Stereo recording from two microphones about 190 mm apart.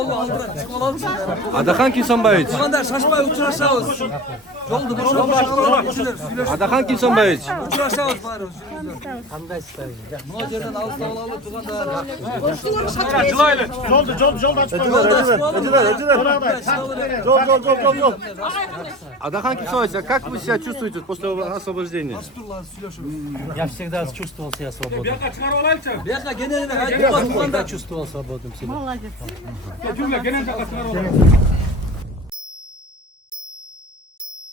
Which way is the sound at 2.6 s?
15° left (ahead or behind).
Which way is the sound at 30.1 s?
55° left (ahead or behind).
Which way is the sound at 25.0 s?
60° left (ahead or behind).